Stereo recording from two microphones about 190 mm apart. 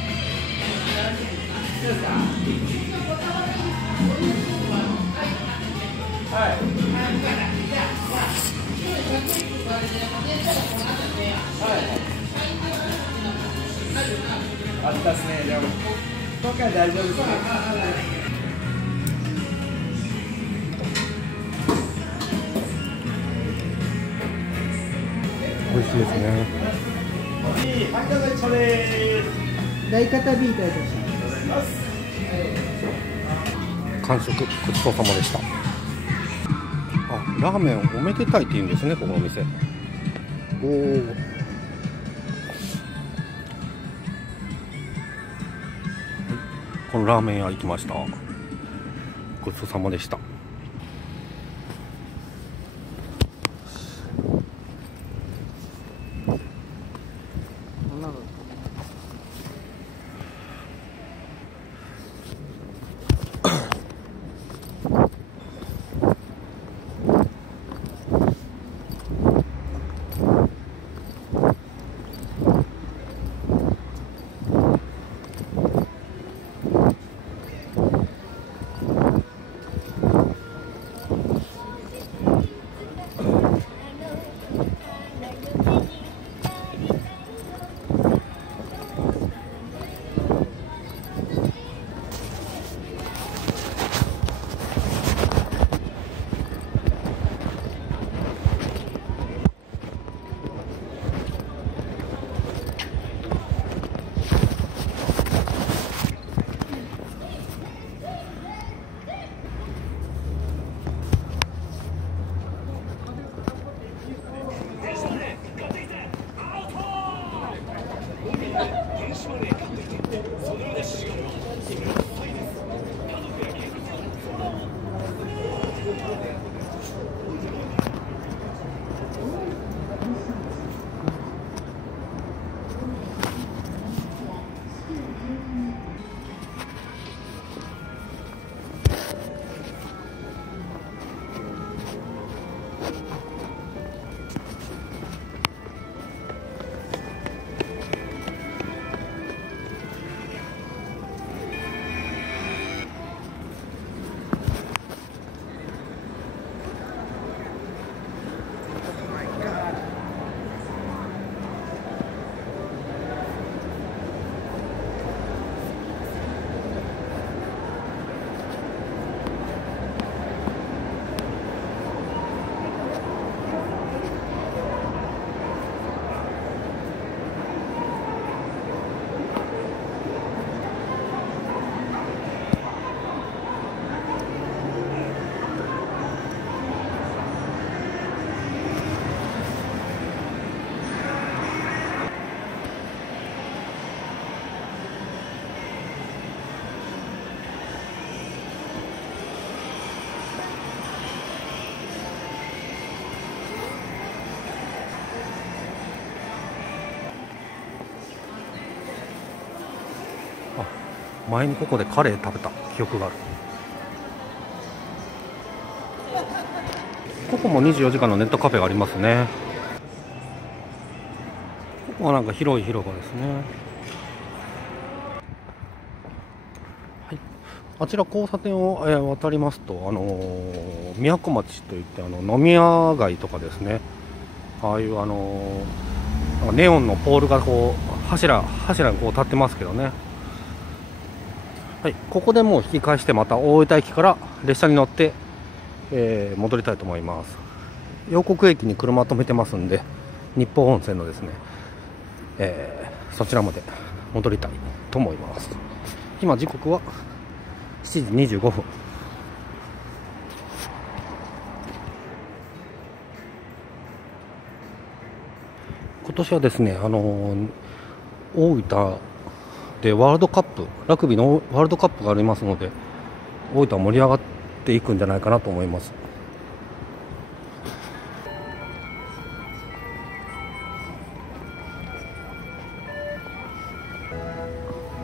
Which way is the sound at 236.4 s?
Centre (ahead or behind).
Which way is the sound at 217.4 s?
5° right (ahead or behind).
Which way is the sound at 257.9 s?
15° right (ahead or behind).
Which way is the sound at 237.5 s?
5° left (ahead or behind).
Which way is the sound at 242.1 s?
20° left (ahead or behind).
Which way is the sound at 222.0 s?
5° right (ahead or behind).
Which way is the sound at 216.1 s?
30° left (ahead or behind).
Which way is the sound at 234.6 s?
Centre (ahead or behind).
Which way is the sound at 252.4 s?
5° left (ahead or behind).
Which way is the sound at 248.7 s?
20° left (ahead or behind).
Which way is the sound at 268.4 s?
Centre (ahead or behind).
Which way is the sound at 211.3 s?
5° right (ahead or behind).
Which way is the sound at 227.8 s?
5° left (ahead or behind).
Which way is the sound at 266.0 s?
Centre (ahead or behind).